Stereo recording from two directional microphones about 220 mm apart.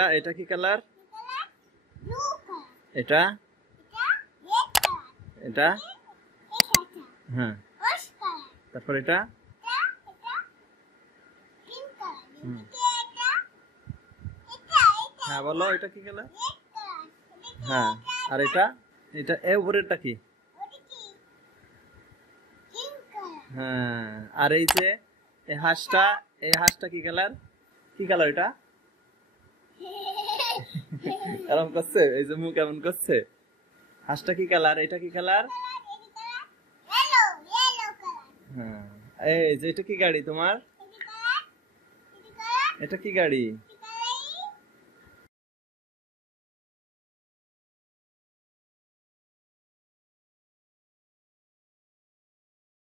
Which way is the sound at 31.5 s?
20° right (ahead or behind).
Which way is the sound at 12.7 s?
10° right (ahead or behind).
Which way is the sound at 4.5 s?
5° right (ahead or behind).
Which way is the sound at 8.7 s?
20° right (ahead or behind).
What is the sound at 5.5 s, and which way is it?
A man's voice, 15° right (ahead or behind).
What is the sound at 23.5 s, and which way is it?
A man's voice, 20° right (ahead or behind).